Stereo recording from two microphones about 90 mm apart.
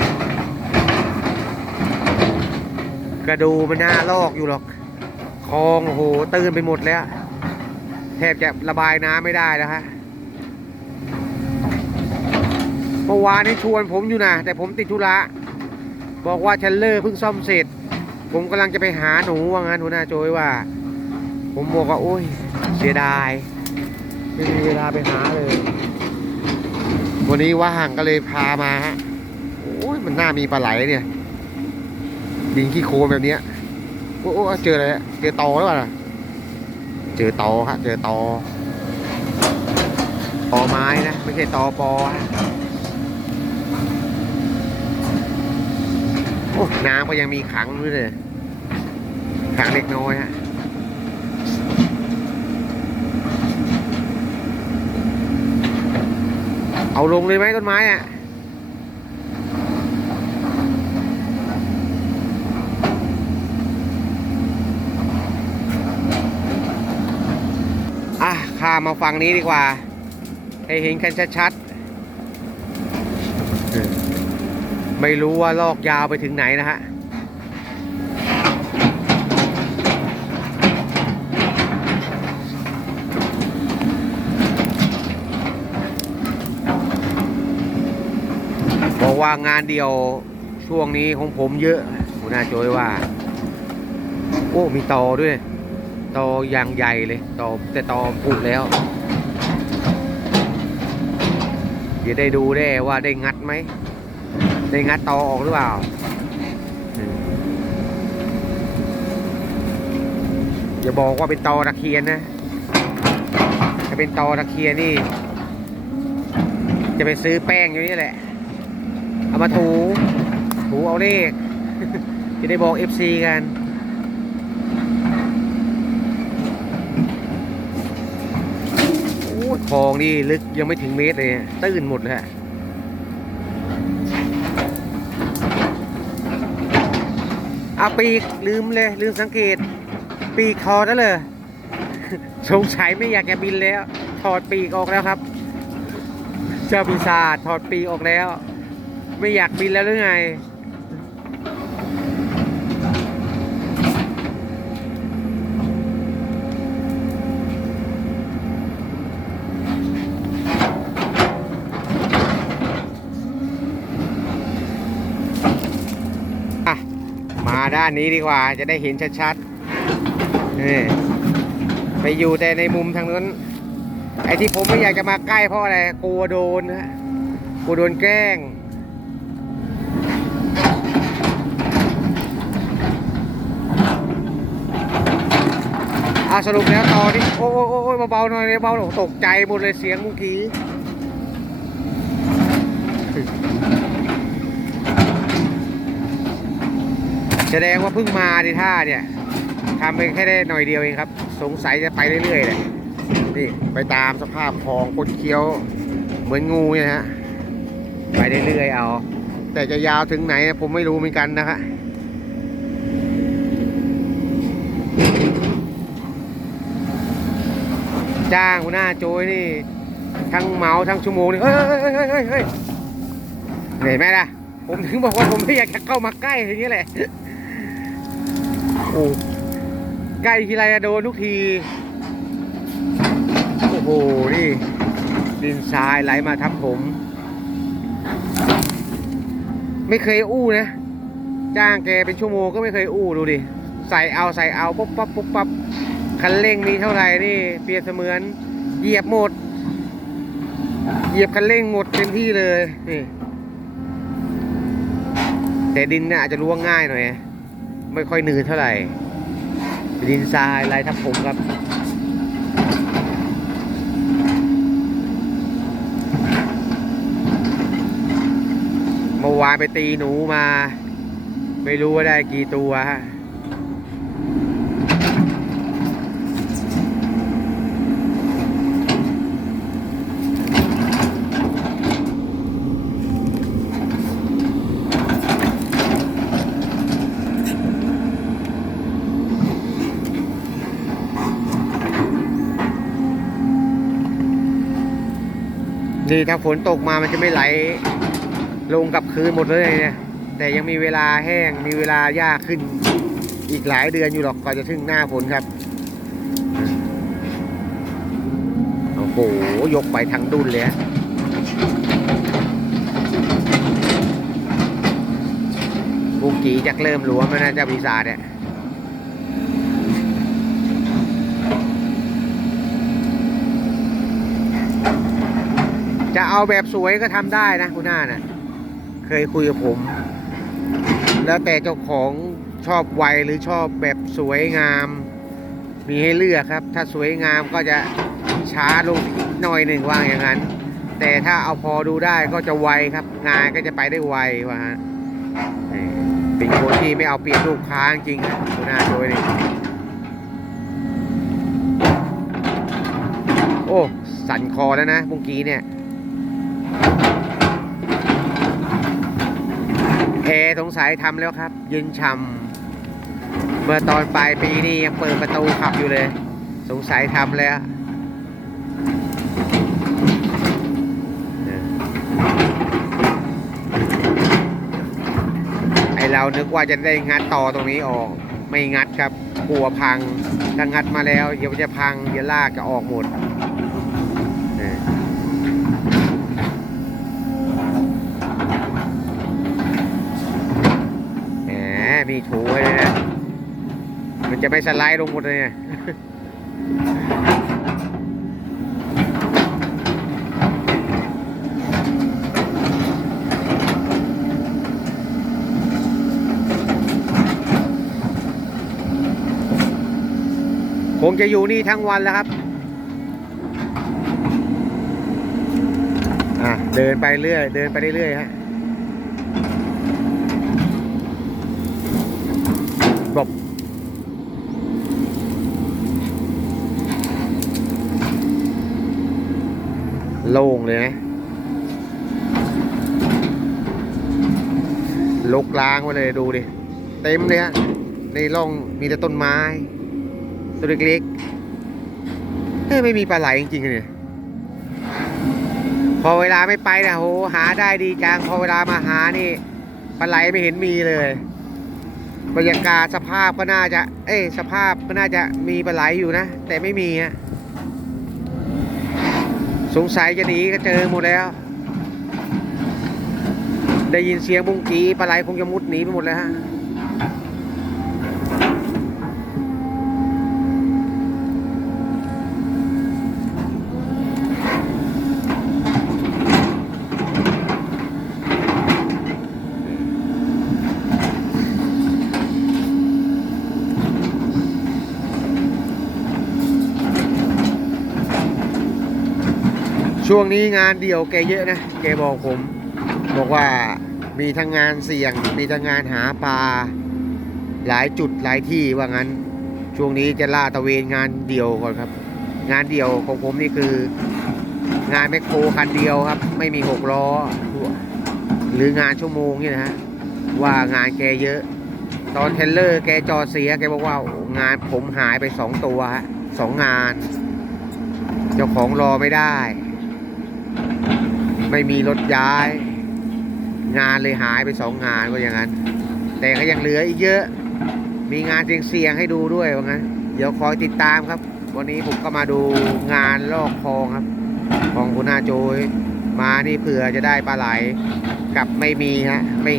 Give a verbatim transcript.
กระดูมันน่าลอกอยู่หรอกคลองโอ้โหตื้นไปหมดแล้วแทบจะระบายน้ำไม่ได้แล้วฮะเมื่อวานนี้ชวนผมอยู่นะแต่ผมติดธุระบอกว่าเทรลเลอร์เพิ่งซ่อมเสร็จผมกำลังจะไปหาหนูว่างั้นหัวหน้าโจยว่าผมบอกว่าโอ้ยเสียดายไม่มีเวลาไปหาเลยวันนี้ว่างก็เลยพามาฮะโอ้ยมันน่ามีปลาไหลเนี่ยดินขี้โคลนแบบนี้โอ้โหเจออะไรเจอตอหรือเปล่าเจอตอครับเจอตอตอไม้นะไม่ใช่ตอปอโอ้น้ำก็ยังมีขังด้วยเลยขังเล็กน้อยฮะเอาลงเลยไหมต้นไม้อ่ะอ่ะข้ามาฝั่งนี้ดีกว่าให้เห็นกันชัดๆไม่รู้ว่าลอกยาวไปถึงไหนนะฮะบอกว่างานเดียวช่วงนี้ของผมเยอะหัวหน้าโจยว่าโอ้มีตอด้วยตออย่างใหญ่เลยตอแต่ตอปุแล้วเดี๋ยวได้ดูได้ว่าได้งัดไหมได้งัดตอออกหรือเปล่าอย่าบอกว่าเป็นตอตะเคียนนะถ้าเป็นตอตะเคียนนี่จะไปซื้อแป้งอยู่นี่แหละเอามาถูถูเอาเลขจะได้บอก เอฟ ซี กันโอ้คลองนี่ลึกยังไม่ถึงเมตรเลยตื้นหมดเลยเอาปีกลืมเลยลืมสังเกตปีกถอดแล้วเลยสงสัยไม่อยากจะบินแล้วถอดปีกออกแล้วครับเจ้าปีศาจถอดปีกออกแล้วไม่อยากบินแล้วหรือไงอ่ะมาด้านนี้ดีกว่าจะได้เห็นชัดๆนี่ไปอยู่แต่ในมุมทางนั้นไอ้ที่ผมไม่อยากจะมาใกล้เพราะอะไรกลัวโดนนะกลัวโดนแกล้งอ่ะสรุปแล้วตอนนี้โอ้โอ้โอ้เบาๆหน่อยเบาๆตกใจหมดเลยเสียงเมื่อกี้แสดงว่าเพิ่งมาในท่าเนี่ยทำไปแค่ได้หน่อยเดียวเองครับสงสัยจะไปเรื่อยๆเลยนี่ไปตามสภาพคลองคดเคี้ยวเหมือนงูเนี่ยฮะไปเรื่อยๆเอาแต่จะยาวถึงไหนผมไม่รู้เหมือนกันนะฮะจ้างหัวหน้าโจยนี่ทั้งเมาทั้งชั่วโมงนี่เฮ้ยเฮ้ยเฮ้ยเฮ้ยเฮ้ยเห็นไหมล่ะผมถึงบอกว่าผมไม่อยากจะเข้ามาใกล้ทีนี้แหละโอ้ใกล้ทีไรโดนทุกทีโอ้โหนี่ดินทรายไหลมาทับผมไม่เคยอู้นะจ้างแกเป็นชั่วโมงก็ไม่เคยอู้ดูดิใส่เอาใส่เอาปุ๊บปั๊บปุ๊บปั๊บคันเร่งนี้เท่าไหร่นี่เปรียบเสมือนเหยียบหมดเหยียบคันเร่งหมดเต็มที่เลยนี่แต่ดินเนี่ยอาจจะล่วงง่ายหน่อยไม่ค่อยหนืดเท่าไหร่ดินทรายไหลทับผมครับเมื่อวานไปตีหนูมา ไม่รู้ว่าได้กี่ตัวฮะนี่ถ้าฝนตกมามันจะไม่ไหลลงกับคืนหมดเลยเนี่ยแต่ยังมีเวลาแห้งมีเวลาหญ้าขึ้นอีกหลายเดือนอยู่หรอกก่อนจะถึงหน้าฝนครับโอ้โหยกไปทั้งดุนเลยบุกีจะเริ่มหลวมแล้วนะเจ้าปีศาจเนี่ยจะเอาแบบสวยก็ทำได้นะคุณหน้าน่ะเคยคุยกับผมแล้วแต่เจ้าของชอบไวหรือชอบแบบสวยงามมีให้เลือกครับถ้าสวยงามก็จะช้าลงอีกหน่อยหนึ่งว่าอย่างนั้นแต่ถ้าเอาพอดูได้ก็จะไวครับงานก็จะไปได้ไวว่าฮะเป็นคนที่ไม่เอาเปรียบลูกค้าจริงคุณหน้าโดยนี่โอ้สั่นคอแล้วนะเมื่อกี้เนี่ยแอร์สงสัยทำแล้วครับเย็นช่ำเมื่อตอนปลายปีนี่ยังเปิดประตูขับอยู่เลยสงสัยทำแล้วไอเรานึกว่าจะได้งัดต่อตรงนี้ออกไม่งัดครับกลัวพังถ้างัดมาแล้วเดี๋ยวจะพังเดี๋ยวลากจะออกหมดมีถูเลยนะมันจะไม่สไลด์ลงหมดเลยเนี่ยคงจะอยู่นี่ทั้งวันแล้วครับอ่ะเดินไปเรื่อยเดินไปเรื่อยฮะโล่งเลยนะลกล้างไปเลยดูดิเต็มเลยฮะในร่องมีแต่ต้นไม้ตัวเล็กๆเฮ้ยไม่มีปลาไหลจริงๆเลยพอเวลาไม่ไปนะโหหาได้ดีจังพอเวลามาหานี่ปลาไหลไม่เห็นมีเลยบรรยากาศสภาพก็น่าจะเอ้ยสภาพก็น่าจะมีปลาไหลอยู่นะแต่ไม่มีฮะสงสัยจะหนีก็เจอหมดแล้วได้ยินเสียงบุ้งกีปลาไหลคงจะมุดหนีไปหมดแล้วฮะช่วงนี้งานเดี่ยวแกเยอะนะแกบอกผมบอกว่ามีทั้งงานเสี่ยงมีทั้งงานหาปลาหลายจุดหลายที่ว่างั้นช่วงนี้จะล่าตะเวนงานเดี่ยวก่อนครับงานเดี่ยวของผมนี่คืองานแมคโครคันเดียวครับไม่มีหกล้อหรืองานชั่วโมงนี่นะฮะว่างานแกเยอะตอนเทรลเลอร์แกจอเสียแกบอกว่างานผมหายไปสองตัวฮะสองงานเจ้าของรอไม่ได้ไม่มีรถย้ายงานเลยหายไปสองงานก็อย่างนั้นแต่ก็ยังเหลืออีกเยอะมีงานเสี่ยงๆให้ดูด้วยว่างั้นเดี๋ยวคอยติดตามครับวันนี้ผมก็มาดูงานลอกคลองครับของคุณอาโจยมานี่เผื่อจะได้ปลาไหลกับไม่มีฮะไม่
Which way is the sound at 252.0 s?
15° left (ahead or behind).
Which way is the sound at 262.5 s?
15° right (ahead or behind).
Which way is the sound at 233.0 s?
15° right (ahead or behind).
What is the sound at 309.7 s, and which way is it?
Speech, 5° left (ahead or behind).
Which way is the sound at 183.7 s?
15° left (ahead or behind).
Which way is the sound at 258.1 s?
5° left (ahead or behind).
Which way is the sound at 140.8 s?
25° left (ahead or behind).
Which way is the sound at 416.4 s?
20° left (ahead or behind).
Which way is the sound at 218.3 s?
5° left (ahead or behind).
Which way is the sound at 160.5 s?
Centre (ahead or behind).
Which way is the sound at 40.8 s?
5° left (ahead or behind).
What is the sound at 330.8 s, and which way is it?
Drawer open or close, 40° left (ahead or behind).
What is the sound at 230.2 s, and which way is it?
Speech, 15° left (ahead or behind).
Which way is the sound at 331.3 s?
20° left (ahead or behind).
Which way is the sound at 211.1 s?
5° left (ahead or behind).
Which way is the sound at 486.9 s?
30° right (ahead or behind).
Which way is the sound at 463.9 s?
5° left (ahead or behind).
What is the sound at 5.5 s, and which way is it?
Speech, 15° left (ahead or behind).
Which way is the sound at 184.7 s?
15° left (ahead or behind).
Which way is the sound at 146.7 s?
20° left (ahead or behind).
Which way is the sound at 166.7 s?
10° left (ahead or behind).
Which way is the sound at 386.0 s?
5° right (ahead or behind).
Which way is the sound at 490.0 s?
10° left (ahead or behind).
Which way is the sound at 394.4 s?
15° left (ahead or behind).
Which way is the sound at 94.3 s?
5° left (ahead or behind).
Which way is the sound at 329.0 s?
25° left (ahead or behind).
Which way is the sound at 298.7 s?
15° left (ahead or behind).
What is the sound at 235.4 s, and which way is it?
Speech, 20° left (ahead or behind).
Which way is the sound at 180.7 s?
10° right (ahead or behind).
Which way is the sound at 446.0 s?
5° left (ahead or behind).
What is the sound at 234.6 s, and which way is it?
Vehicle, 25° right (ahead or behind).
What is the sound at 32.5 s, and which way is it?
Speech, 10° left (ahead or behind).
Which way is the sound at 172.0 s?
5° left (ahead or behind).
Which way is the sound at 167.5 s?
10° left (ahead or behind).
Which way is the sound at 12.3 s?
5° left (ahead or behind).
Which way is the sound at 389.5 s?
5° left (ahead or behind).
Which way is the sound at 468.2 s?
30° left (ahead or behind).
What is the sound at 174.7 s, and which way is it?
Speech, 5° left (ahead or behind).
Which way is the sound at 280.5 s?
45° left (ahead or behind).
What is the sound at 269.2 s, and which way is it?
Speech, 15° left (ahead or behind).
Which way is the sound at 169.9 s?
60° right (ahead or behind).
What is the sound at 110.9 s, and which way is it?
Speech, 20° left (ahead or behind).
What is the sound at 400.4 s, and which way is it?
Train, 20° right (ahead or behind).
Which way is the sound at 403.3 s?
20° right (ahead or behind).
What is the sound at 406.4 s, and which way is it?
Train, 25° right (ahead or behind).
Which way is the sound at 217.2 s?
10° left (ahead or behind).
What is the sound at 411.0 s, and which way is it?
Speech, 10° left (ahead or behind).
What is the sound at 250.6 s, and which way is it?
Vehicle, 15° left (ahead or behind).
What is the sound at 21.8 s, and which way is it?
Speech, 5° left (ahead or behind).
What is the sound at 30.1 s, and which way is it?
Speech, 10° left (ahead or behind).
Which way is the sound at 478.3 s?
20° right (ahead or behind).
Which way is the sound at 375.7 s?
20° right (ahead or behind).